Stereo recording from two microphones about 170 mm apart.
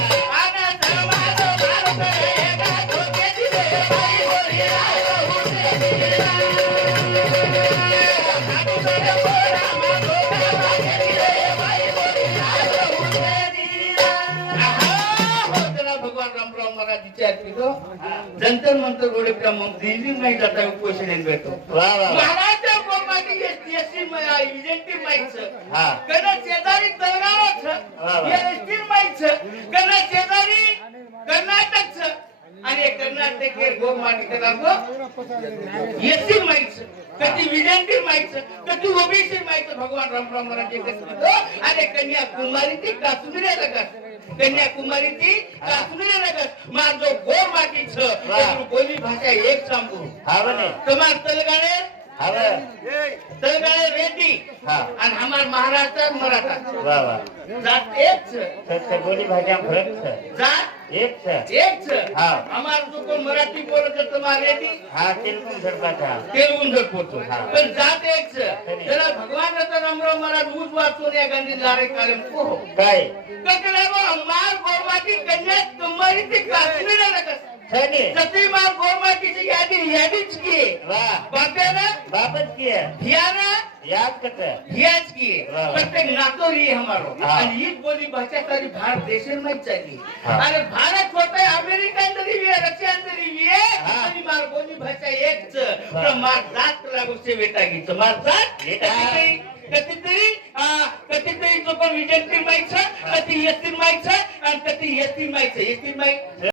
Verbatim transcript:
जंतर मंतर गोडे प्रमाण दिल्ली में जाता है क्वेश्चन इन बैठो महाराजा गोमाटी ये एसटी में आई इजेंटी माइक से हां कना शेजारी दौराव छ ये एसटी माइक छ कना शेजारी कर्नाटक छ आणि कर्नाटक के गोमाटी करा गो एसटी माइक छ कती इजेंटी माइक छ कती ओबीसी माइक छ भगवान राम राम महाराज के तो आणि कन्याकुमारी ती काश्मीर लगा कन्याकुमारी ती काश्मीर लगा मार जो गोमाटी छ बोली भाषा एक सांगू हा बने तुम्हार तेलगाणे हावे तेलगाणे रेड्डी हां आणि हमार महाराष्ट्र मराठा वाह वाह जात एक छ सत्य बोली भाषा फरक छ जात एक छ एक छ हां हमार जो कोण मराठी बोलत तुम्हार रेड्डी हां तेलुगु सरपाचा तेलुगु सरपोतो हां पण जात एक छ जरा भगवान रामराव महाराज उस बात सोनिया गांधी लारे कालम को काय ककला वो हमार गोमाटी कन्याकुमारी ती काश्मीर लगा छने सती मार गोमाटी की यादी यादीच की वाह बापेना बापत की धियाना याद करते याद की प्रत्येक नातो री हमारो आणि ही बोली भाषा सारी भारत देशन में चाहिए अरे भारत होता है अमेरिका तरी भी रशिया तरी भी आणि मार बोली भाषा एक छ पण मार जात लागू से बेटा की मार जात बेटा कधीतरी कधीतरी जो पण विजंती माइक छ कधी एसटी माइक छ आणि कधी एसटी माइक छ एसटी माइक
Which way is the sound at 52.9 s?
10° right (ahead or behind).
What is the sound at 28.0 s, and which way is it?
A man's voice, 25° left (ahead or behind).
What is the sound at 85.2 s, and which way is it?
Speech, 25° left (ahead or behind).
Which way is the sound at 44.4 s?
25° left (ahead or behind).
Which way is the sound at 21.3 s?
25° left (ahead or behind).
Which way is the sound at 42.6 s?
25° left (ahead or behind).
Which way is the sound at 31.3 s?
25° left (ahead or behind).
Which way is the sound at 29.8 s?
25° left (ahead or behind).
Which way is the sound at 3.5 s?
30° left (ahead or behind).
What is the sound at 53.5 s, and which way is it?
A man's voice, 25° left (ahead or behind).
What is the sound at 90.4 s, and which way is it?
Speech, 25° left (ahead or behind).